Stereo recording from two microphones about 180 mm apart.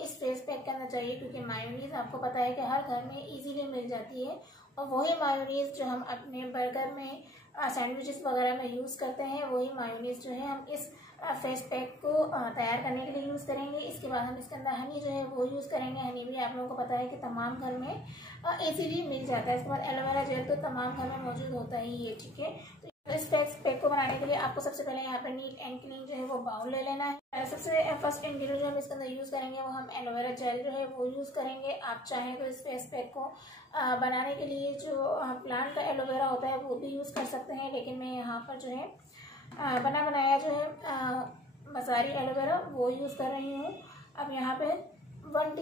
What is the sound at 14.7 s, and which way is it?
A woman's voice, 20° left (ahead or behind).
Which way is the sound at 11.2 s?
20° left (ahead or behind).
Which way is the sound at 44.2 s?
20° left (ahead or behind).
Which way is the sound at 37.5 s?
20° left (ahead or behind).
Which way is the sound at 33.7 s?
20° left (ahead or behind).